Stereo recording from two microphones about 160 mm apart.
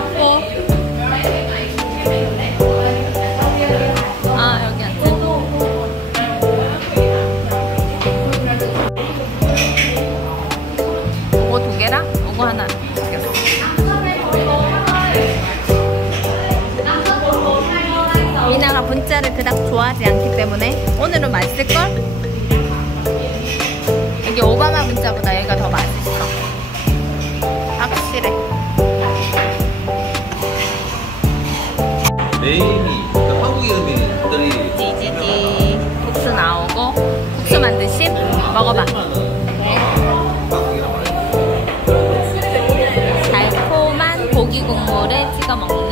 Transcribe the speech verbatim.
아, 여기 앉아. 이거 두 개랑 이거 하나 시켰어. 미나가 분짜를 그닥 좋아하지 않기 때문에 오늘은 맛있을걸? 여기 오바마 분짜보다 얘가 더 맛있어. 확실해. 메인이 그러니까 한국 이름들이 찌찌찌 국수 나오고 국수 만드심 먹어봐. 네. 달콤한 고기 국물에 찍어 먹는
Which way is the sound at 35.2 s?
25° left (ahead or behind).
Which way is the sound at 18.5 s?
20° left (ahead or behind).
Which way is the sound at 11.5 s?
15° left (ahead or behind).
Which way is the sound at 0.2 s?
50° left (ahead or behind).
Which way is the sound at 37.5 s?
15° left (ahead or behind).